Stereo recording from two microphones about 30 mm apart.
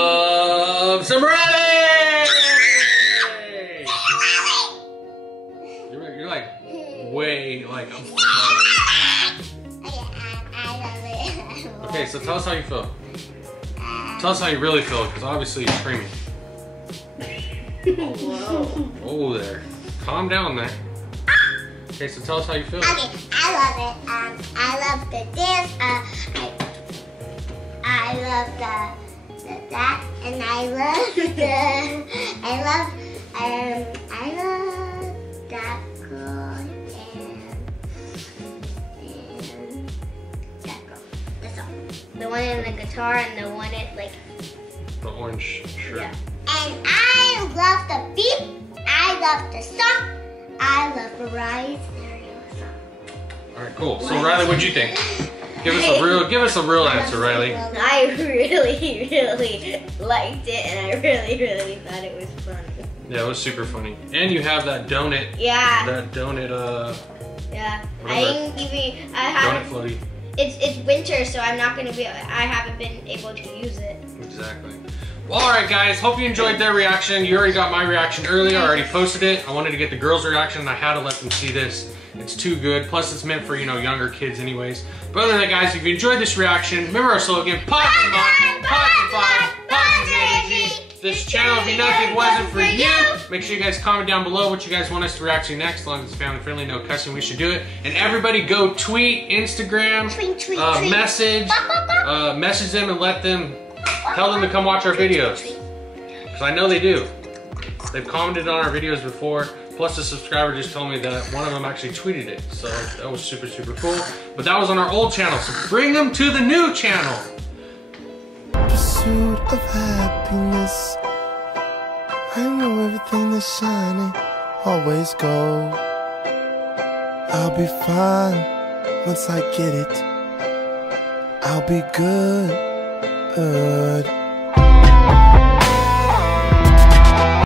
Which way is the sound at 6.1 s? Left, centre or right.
Centre.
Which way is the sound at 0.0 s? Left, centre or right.
Centre.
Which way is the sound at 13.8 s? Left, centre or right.
Centre.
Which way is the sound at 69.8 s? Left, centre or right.
Centre.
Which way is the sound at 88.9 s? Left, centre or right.
Centre.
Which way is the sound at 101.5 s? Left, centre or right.
Centre.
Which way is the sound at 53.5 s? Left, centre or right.
Centre.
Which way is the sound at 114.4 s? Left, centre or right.
Centre.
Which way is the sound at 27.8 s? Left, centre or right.
Centre.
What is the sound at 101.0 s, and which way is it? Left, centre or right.
Speech, centre.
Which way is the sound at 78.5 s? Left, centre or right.
Centre.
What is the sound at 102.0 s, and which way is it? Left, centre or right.
Speech, centre.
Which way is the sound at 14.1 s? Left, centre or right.
Centre.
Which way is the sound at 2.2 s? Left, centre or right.
Centre.